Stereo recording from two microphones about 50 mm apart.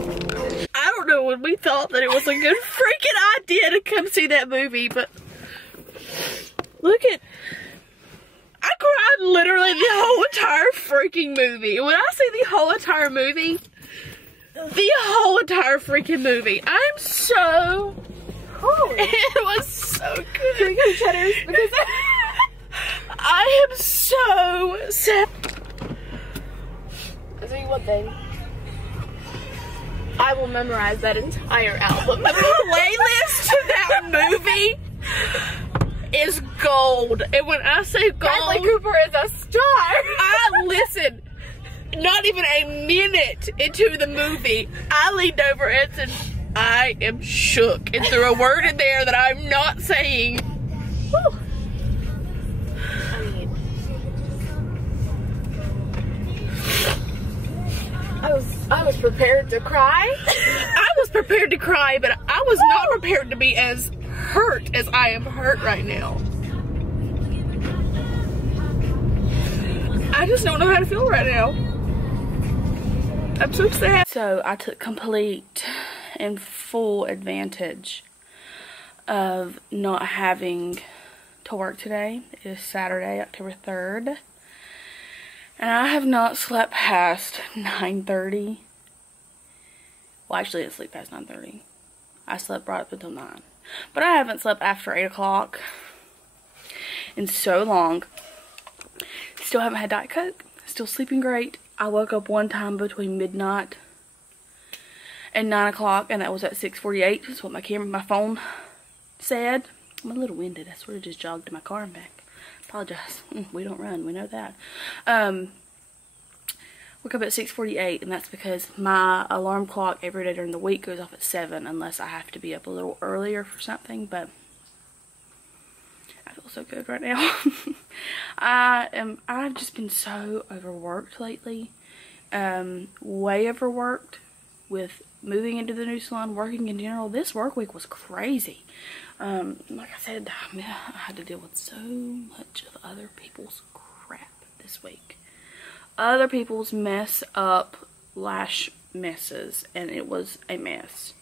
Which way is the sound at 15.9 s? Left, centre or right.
Right.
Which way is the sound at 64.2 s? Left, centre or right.
Left.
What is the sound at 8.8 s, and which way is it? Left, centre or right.
A woman's voice, centre.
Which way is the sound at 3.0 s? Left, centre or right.
Centre.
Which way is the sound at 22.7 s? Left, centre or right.
Centre.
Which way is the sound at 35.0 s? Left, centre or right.
Right.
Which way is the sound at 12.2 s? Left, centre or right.
Right.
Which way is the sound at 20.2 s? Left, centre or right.
Right.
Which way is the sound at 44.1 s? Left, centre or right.
Right.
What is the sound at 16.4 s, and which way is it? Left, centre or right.
Speech, centre.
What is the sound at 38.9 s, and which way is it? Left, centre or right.
A woman's voice, right.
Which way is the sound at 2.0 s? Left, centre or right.
Right.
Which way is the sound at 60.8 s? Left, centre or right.
Centre.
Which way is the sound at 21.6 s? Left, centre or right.
Right.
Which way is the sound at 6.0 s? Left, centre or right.
Right.